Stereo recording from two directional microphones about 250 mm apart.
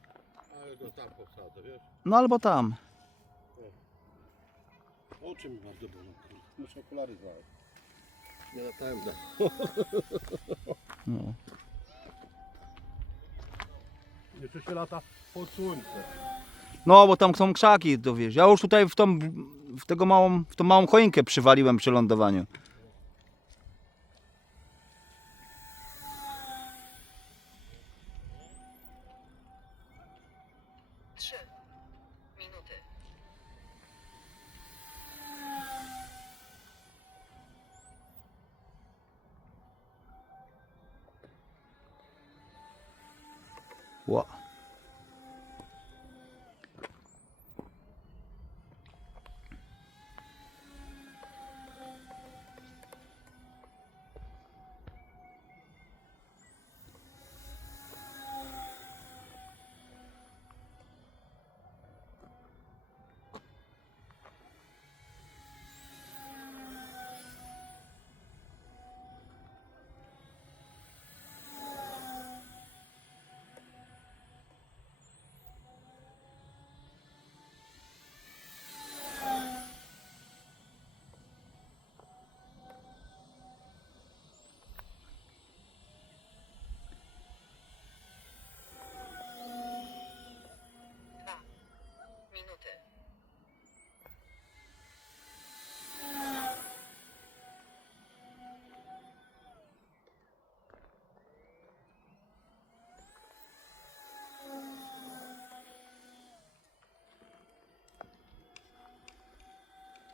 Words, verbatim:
Ale to tam powsadzę, wiesz? No albo tam. O, oczy mi bardzo bolą. Muszę okulary znaleźć. Nie latałem da. No. Jeszcze się lata pod słońce. No, bo tam są krzaki, to wiesz. Ja już tutaj w tą, w tego małą, w tą małą choinkę przywaliłem przy lądowaniu. Trzy minuty. Wow.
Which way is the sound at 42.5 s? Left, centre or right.
Centre.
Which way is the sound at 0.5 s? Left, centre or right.
Right.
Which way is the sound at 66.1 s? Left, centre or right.
Centre.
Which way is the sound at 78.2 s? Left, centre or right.
Centre.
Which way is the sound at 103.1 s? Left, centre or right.
Centre.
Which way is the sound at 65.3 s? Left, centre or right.
Centre.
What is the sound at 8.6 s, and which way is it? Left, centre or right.
Speech, right.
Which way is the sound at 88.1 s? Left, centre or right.
Centre.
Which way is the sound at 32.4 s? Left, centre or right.
Centre.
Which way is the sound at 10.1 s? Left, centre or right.
Centre.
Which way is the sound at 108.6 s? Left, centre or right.
Left.